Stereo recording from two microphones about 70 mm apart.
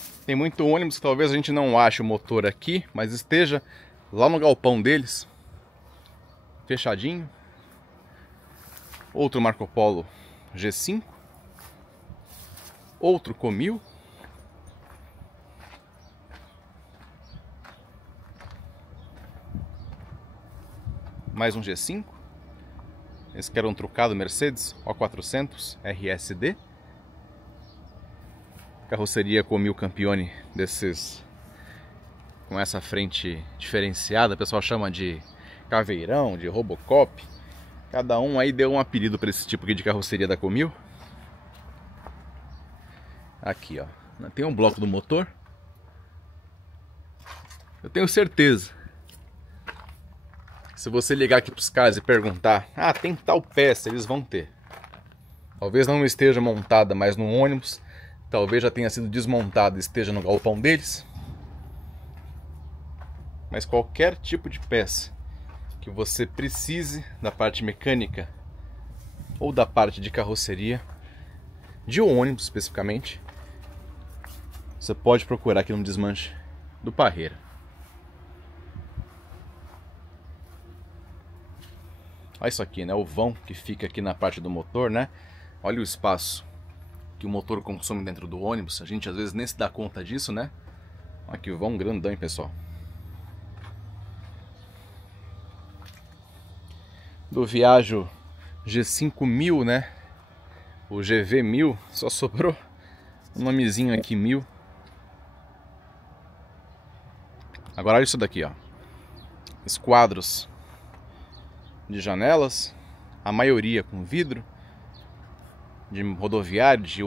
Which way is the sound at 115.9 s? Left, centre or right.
Centre.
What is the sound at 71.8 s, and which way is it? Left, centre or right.
Speech, centre.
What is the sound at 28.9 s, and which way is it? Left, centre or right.
Speech, centre.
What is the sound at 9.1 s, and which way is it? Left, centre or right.
Speech, centre.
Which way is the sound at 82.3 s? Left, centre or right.
Centre.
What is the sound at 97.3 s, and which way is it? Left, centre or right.
Speech, centre.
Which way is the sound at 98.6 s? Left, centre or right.
Centre.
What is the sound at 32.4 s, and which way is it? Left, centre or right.
Speech, centre.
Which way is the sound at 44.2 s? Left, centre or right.
Centre.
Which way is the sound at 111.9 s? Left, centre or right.
Centre.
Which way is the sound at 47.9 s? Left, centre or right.
Centre.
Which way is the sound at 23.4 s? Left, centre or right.
Centre.